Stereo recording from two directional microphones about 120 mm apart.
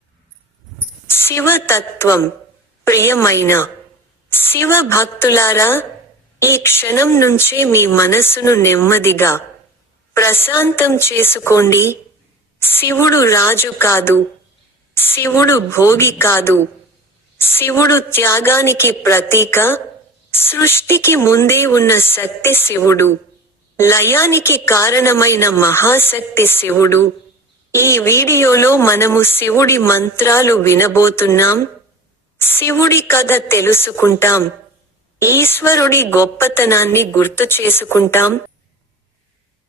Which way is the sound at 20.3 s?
20° left (ahead or behind).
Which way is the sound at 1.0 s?
20° left (ahead or behind).